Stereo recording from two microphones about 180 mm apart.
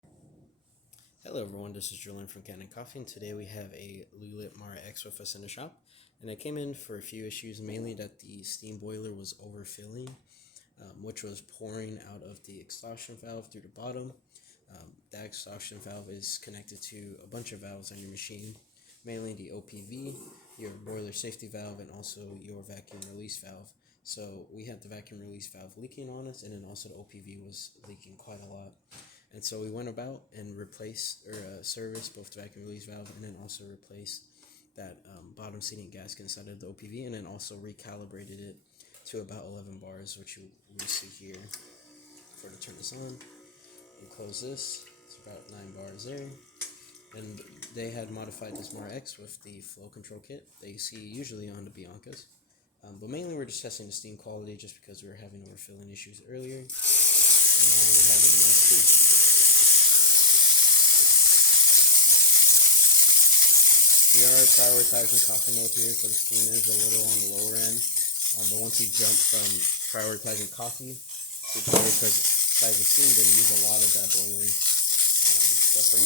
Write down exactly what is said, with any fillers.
Hello everyone, this is Julian from Cannon Coffee, and today we have a Lulit Mara X with us in the shop. And I came in for a few issues, mainly that the steam boiler was overfilling, um, which was pouring out of the exhaustion valve through the bottom. Um, that exhaustion valve is connected to a bunch of valves on your machine, mainly the O P V, your boiler safety valve, and also your vacuum release valve. So we had the vacuum release valve leaking on us, and then also the O P V was leaking quite a lot. And so we went about and replaced or uh, serviced both the vacuum release valve, and then also replaced that um, bottom seating gasket inside of the O P V, and then also recalibrated it to about eleven bars, which you will see here. Before to turn this on and close this, it's about nine bars there. And they had modified this Mara X with the flow control kit that you see usually on the Biancas. Um, but mainly we're just testing the steam quality just because we were having overfilling issues earlier. And now we're having nice steam. We are prioritizing coffee mode here, so the steam is a little on the lower end. Um, but once you jump from prioritizing coffee to prioritizing steam, then you use a lot of that boiler. Um, but for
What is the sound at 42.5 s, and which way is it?
Speech, 55° left (ahead or behind).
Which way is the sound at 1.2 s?
35° left (ahead or behind).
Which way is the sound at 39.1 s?
60° left (ahead or behind).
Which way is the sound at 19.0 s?
60° left (ahead or behind).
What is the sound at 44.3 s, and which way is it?
Speech, 55° left (ahead or behind).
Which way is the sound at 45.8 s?
55° left (ahead or behind).